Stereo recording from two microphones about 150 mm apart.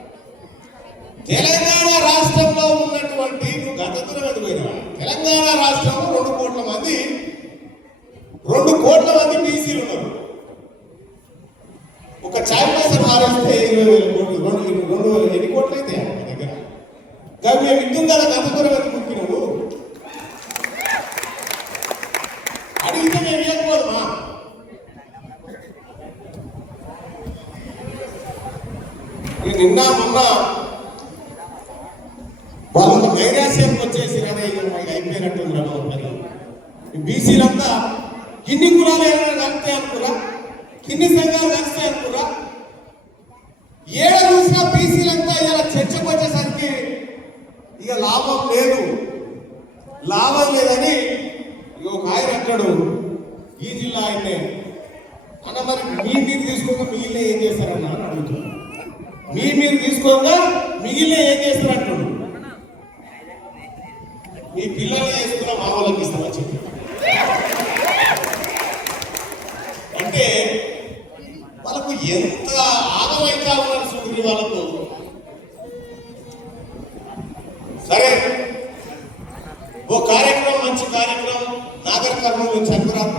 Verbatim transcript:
తెలంగాణ రాష్ట్రంలో ఉన్నటువంటి నువ్వు గత దూరం ఎదిపోయినావా? తెలంగాణ రాష్ట్రంలో రెండు కోట్ల మంది రెండు కోట్ల మంది బీసీలు ఉన్నారు. ఒక చాయ్ పైసలు మారేస్తే ఇరవై వేల కోట్లు రెండు రెండు ఎన్ని కోట్లు అయితే దగ్గర గవి విద్యుత్ గత దూరం ఎదుగుతుంది. నువ్వు అడిగితే మేము ఇవ్వకపోదమ్మా. నిన్న మొన్న వాళ్ళ నైరాశ్యానికి వచ్చేసి కదా అయిపోయినట్టుంది రాబోతుంది. బీసీలంతా కిన్ని కులాలు ఏమైనా కలిస్తే అనుకురా, కిన్ని సంఘాలు కలిస్తే అనుకురా, ఏడ చూసినా బీసీలంతా ఇలా చర్చకు వచ్చేసరికి ఇక లాభం లేదు లాభం లేదని ఒక ఆయన అంటాడు ఈ జిల్లా ఆయన్నే అన్న, మరి మీ మీరు తీసుకోగా మిగిలిన ఏం చేస్తారన్న అని అడుగుతున్నాడు. మీ మీరు తీసుకోగా మిగిలిన ఏం చేస్తారు అంటాడు. మీ పిల్లలు చేసుకున్న మా వాళ్ళకి ఇస్తామా చెప్పి అంటే వాళ్ళకు ఎంత ఆగమైతా ఉన్నారు సూర్యుడు వాళ్ళకు. సరే, ఓ కార్యక్రమం మంచి కార్యక్రమం నాగర్ కర్నూలు చంద్రరాత్రి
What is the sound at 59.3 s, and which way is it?
Speech, 35° left (ahead or behind).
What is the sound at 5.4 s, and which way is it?
A man's voice, 35° left (ahead or behind).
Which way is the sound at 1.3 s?
35° left (ahead or behind).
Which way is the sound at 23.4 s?
40° left (ahead or behind).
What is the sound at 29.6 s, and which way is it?
Speech, 35° left (ahead or behind).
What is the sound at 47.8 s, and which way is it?
A man's voice, 20° left (ahead or behind).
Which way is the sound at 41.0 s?
35° left (ahead or behind).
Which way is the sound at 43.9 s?
35° left (ahead or behind).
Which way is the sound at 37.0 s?
45° left (ahead or behind).